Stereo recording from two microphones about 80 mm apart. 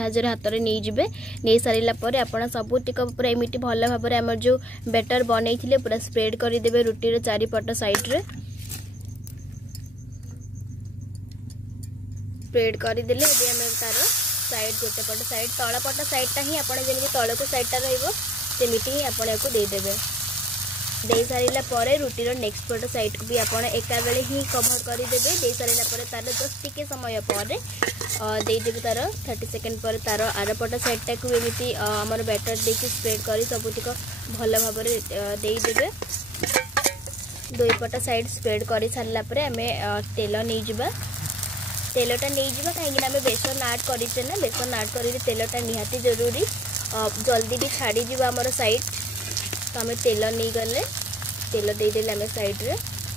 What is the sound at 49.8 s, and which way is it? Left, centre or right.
Speech, left.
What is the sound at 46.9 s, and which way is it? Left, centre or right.
Speech, left.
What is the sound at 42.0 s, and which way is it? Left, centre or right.
Speech, left.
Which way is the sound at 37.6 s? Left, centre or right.
Left.